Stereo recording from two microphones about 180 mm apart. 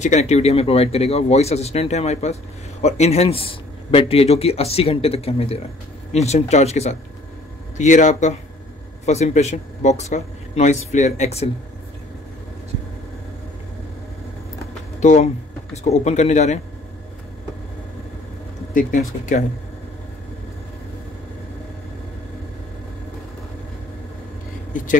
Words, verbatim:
अच्छी कनेक्टिविटी हमें प्रोवाइड करेगा। वॉइस असिस्टेंट है हमारे पास और इनहेंस बैटरी है जो कि अस्सी घंटे तक हमें दे रहा है इंस्टेंट चार्ज के साथ। ये रहा आपका फर्स्ट इंप्रेशन बॉक्स का नॉइस फ्लेयर एक्सेल। तो हम इसको ओपन करने जा रहे हैं, देखते हैं इसका क्या है। ये चेक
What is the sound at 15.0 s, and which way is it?
Speech, 40° left (ahead or behind).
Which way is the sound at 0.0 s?
40° left (ahead or behind).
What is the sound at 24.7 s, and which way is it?
Vehicle, 45° left (ahead or behind).